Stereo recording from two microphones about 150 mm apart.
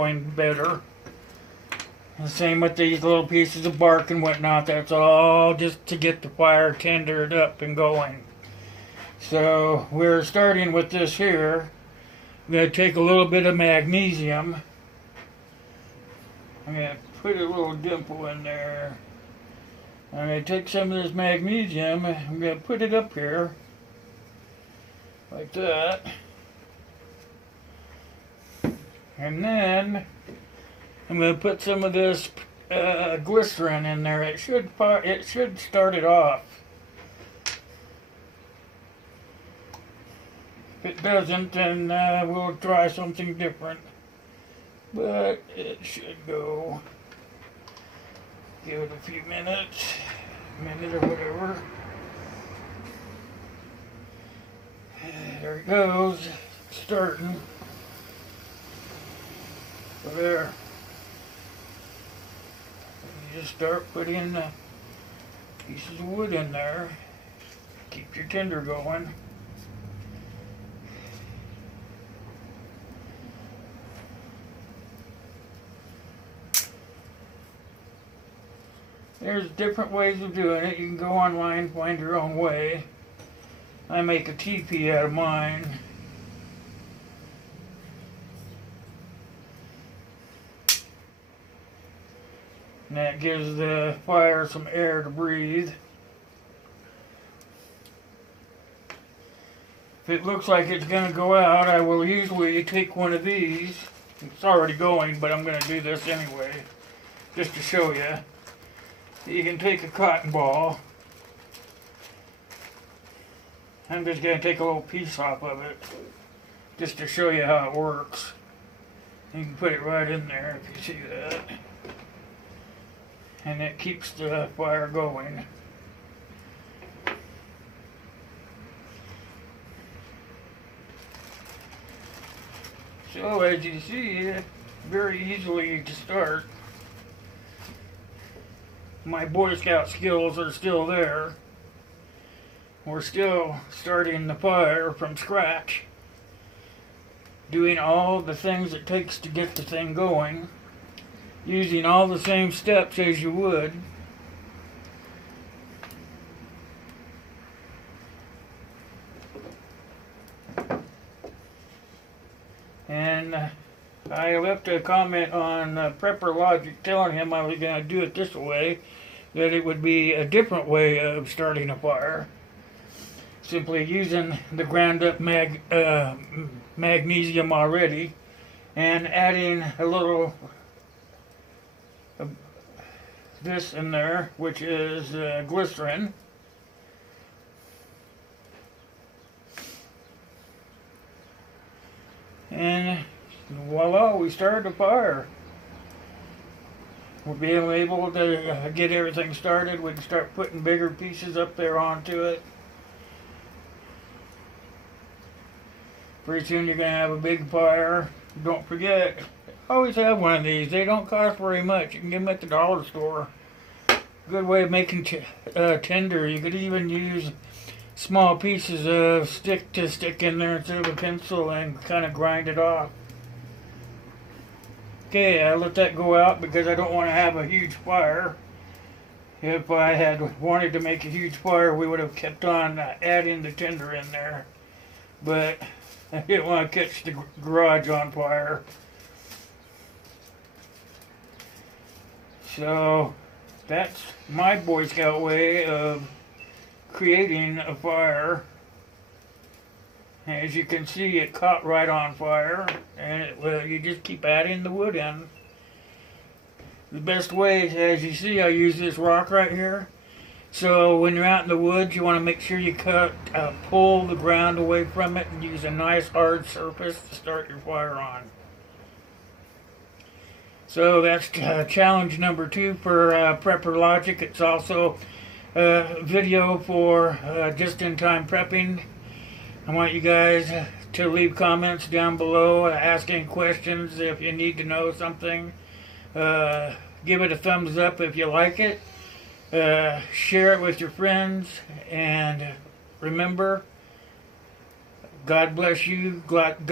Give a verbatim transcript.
going better. The same with these little pieces of bark and whatnot. That's all just to get the fire tendered up and going. So we're starting with this here. I'm going to take a little bit of magnesium. I'm going to put a little dimple in there. I'm going to take some of this magnesium. I'm going to put it up here. Like that. And then I'm going to put some of this uh, glycerin in there. It should it should start it off. If it doesn't, then uh, we'll try something different. But it should go. Give it a few minutes, a minute or whatever. There it goes, starting. So there. You just start putting the pieces of wood in there. Keep your tinder going. There's different ways of doing it. You can go online, find your own way. I make a teepee out of mine. And that gives the fire some air to breathe. If it looks like it's going to go out, I will usually take one of these. It's already going, but I'm going to do this anyway, just to show you. You can take a cotton ball. I'm just going to take a little piece off of it, just to show you how it works. You can put it right in there if you see that. And it keeps the fire going. So as you see, very easily to start. My Boy Scout skills are still there. We're still starting the fire from scratch. Doing all the things it takes to get the thing going. Using all the same steps as you would. And uh, I left a comment on uh, Prepper Logic telling him I was going to do it this way, that it would be a different way of starting a fire. Simply using the ground up mag, uh, magnesium already and adding a little uh, this in there, which is uh, glycerin. And voila, we started a fire. We'll be able to get everything started. We can start putting bigger pieces up there onto it. Pretty soon you're going to have a big fire. Don't forget, always have one of these. They don't cost very much. You can get them at the dollar store. Good way of making t uh, tinder. You could even use small pieces of stick to stick in there instead of a pencil and kind of grind it off. Okay, I let that go out because I don't want to have a huge fire. If I had wanted to make a huge fire, we would have kept on uh, adding the tinder in there. But I didn't want to catch the garage on fire. So that's my Boy Scout way of creating a fire. As you can see, it caught right on fire, and it, well, you just keep adding the wood in. The best way, as you see, I use this rock right here. So when you're out in the woods, you want to make sure you cut, uh, pull the ground away from it and use a nice hard surface to start your fire on. So that's uh, challenge number two for uh, Prepper Logic. It's also a video for uh, just-in-time prepping. I want you guys to leave comments down below, ask any questions if you need to know something. Uh, give it a thumbs up if you like it. Uh, share it with your friends. And remember, God bless you. God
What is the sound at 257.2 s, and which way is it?
Speech, 30° left (ahead or behind).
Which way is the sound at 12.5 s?
60° left (ahead or behind).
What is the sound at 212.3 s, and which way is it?
Speech, 30° left (ahead or behind).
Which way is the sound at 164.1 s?
20° left (ahead or behind).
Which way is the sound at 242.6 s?
25° left (ahead or behind).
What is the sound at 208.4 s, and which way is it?
Speech, 25° left (ahead or behind).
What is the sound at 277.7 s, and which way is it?
Speech, 45° left (ahead or behind).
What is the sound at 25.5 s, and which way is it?
Speech, 35° left (ahead or behind).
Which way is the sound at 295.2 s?
55° left (ahead or behind).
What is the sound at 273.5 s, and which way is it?
Speech, 35° left (ahead or behind).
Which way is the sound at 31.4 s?
60° left (ahead or behind).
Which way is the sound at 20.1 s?
25° left (ahead or behind).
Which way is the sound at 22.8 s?
25° left (ahead or behind).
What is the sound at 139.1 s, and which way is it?
Speech, 55° left (ahead or behind).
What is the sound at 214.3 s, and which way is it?
Speech, 30° left (ahead or behind).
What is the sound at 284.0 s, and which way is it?
Speech, 50° left (ahead or behind).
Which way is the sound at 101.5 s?
40° left (ahead or behind).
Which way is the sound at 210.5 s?
35° left (ahead or behind).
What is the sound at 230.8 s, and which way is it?
Speech, 55° left (ahead or behind).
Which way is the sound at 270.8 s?
55° left (ahead or behind).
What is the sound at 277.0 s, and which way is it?
Speech, 30° left (ahead or behind).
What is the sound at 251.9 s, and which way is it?
Speech, 40° left (ahead or behind).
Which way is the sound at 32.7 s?
30° left (ahead or behind).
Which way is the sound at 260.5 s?
60° left (ahead or behind).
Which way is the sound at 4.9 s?
50° left (ahead or behind).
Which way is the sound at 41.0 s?
30° left (ahead or behind).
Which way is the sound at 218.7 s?
30° left (ahead or behind).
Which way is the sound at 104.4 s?
45° left (ahead or behind).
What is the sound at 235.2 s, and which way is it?
Speech, 25° left (ahead or behind).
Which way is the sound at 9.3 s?
25° left (ahead or behind).